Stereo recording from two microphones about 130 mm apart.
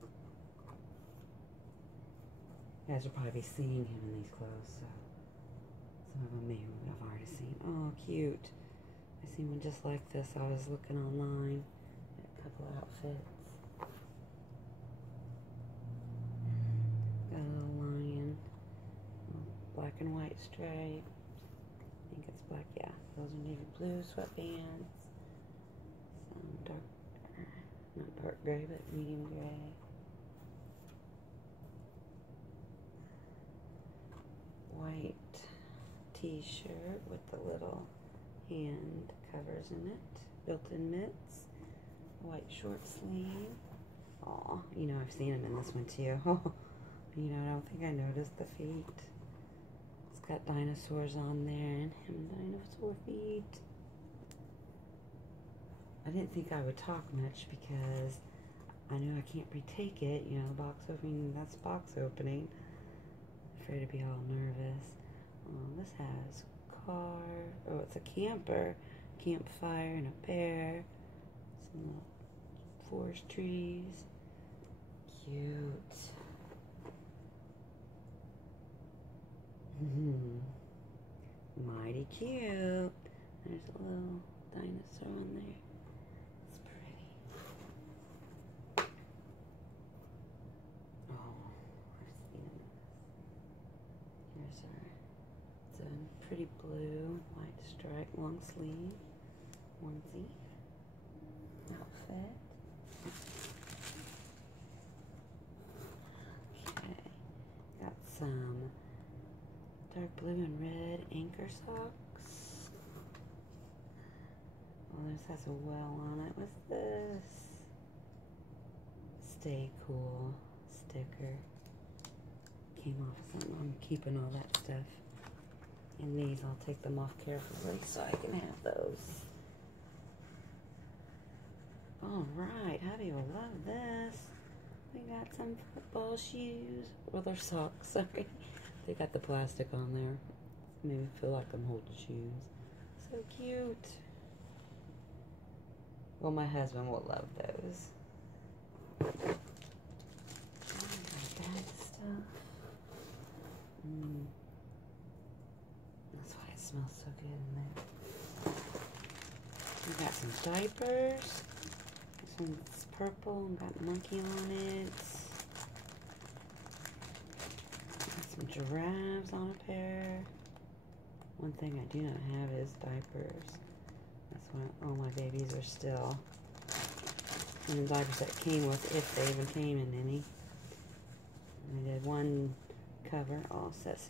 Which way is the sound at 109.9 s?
60° left (ahead or behind).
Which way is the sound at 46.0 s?
70° left (ahead or behind).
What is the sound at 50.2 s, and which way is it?
Speech, 75° left (ahead or behind).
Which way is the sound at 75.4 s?
45° left (ahead or behind).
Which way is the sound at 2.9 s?
60° left (ahead or behind).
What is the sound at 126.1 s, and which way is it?
Speech, 60° left (ahead or behind).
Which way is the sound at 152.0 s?
40° left (ahead or behind).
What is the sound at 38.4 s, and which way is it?
Speech, 65° left (ahead or behind).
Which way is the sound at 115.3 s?
60° left (ahead or behind).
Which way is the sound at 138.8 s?
65° left (ahead or behind).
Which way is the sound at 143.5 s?
70° left (ahead or behind).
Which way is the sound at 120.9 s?
60° left (ahead or behind).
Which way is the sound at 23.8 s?
45° left (ahead or behind).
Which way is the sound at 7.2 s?
75° left (ahead or behind).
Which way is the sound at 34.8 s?
50° left (ahead or behind).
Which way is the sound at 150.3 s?
25° left (ahead or behind).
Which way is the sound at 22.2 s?
70° left (ahead or behind).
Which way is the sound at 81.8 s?
80° left.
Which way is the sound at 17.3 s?
80° left.